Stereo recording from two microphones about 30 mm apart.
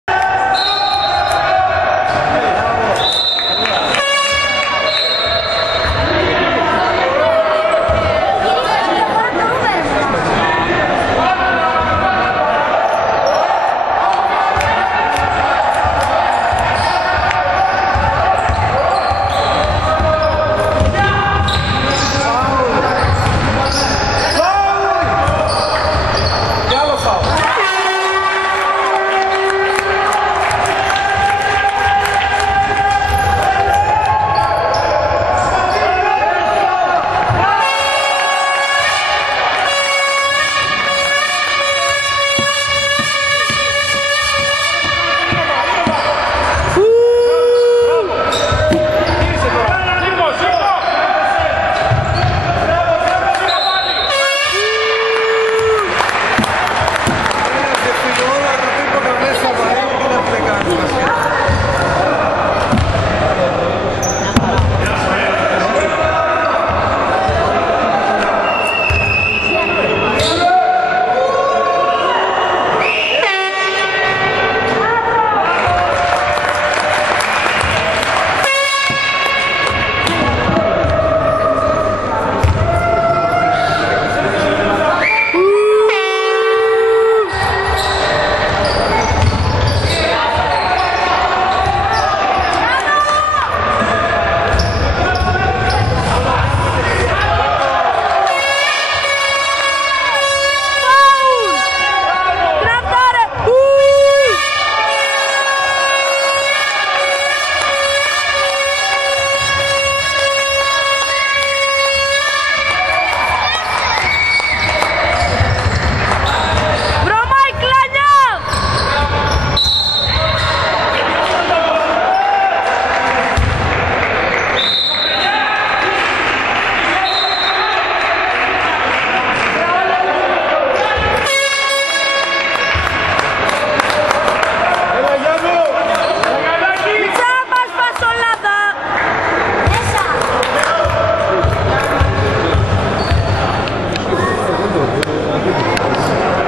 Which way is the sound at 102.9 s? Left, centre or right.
Right.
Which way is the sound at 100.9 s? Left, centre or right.
Right.